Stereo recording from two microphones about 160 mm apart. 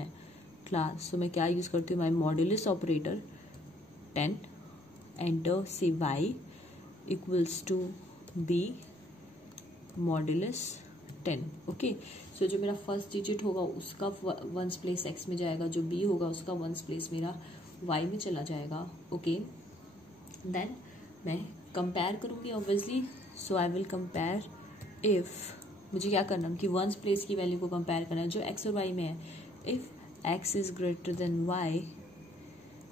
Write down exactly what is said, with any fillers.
Class, सो मैं क्या use करती हूँ, माई modulus operator ten, enter, C Y equals to be modulus ten. Okay, सो जो मेरा फर्स्ट डिजिट होगा उसका वंस प्लेस एक्स में जाएगा, जो बी होगा उसका वंस प्लेस मेरा वाई में चला जाएगा। ओके, देन मैं कंपेयर करूँगी obviously, so I will compare if, मुझे क्या करना है कि वंस प्लेस की वैल्यू को कंपेयर करना है जो एक्स और वाई में है। If x is greater than Y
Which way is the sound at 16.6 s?
35° left (ahead or behind).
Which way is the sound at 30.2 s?
40° left (ahead or behind).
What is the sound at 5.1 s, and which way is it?
Speech, 40° left (ahead or behind).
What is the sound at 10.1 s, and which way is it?
Speech, 50° left (ahead or behind).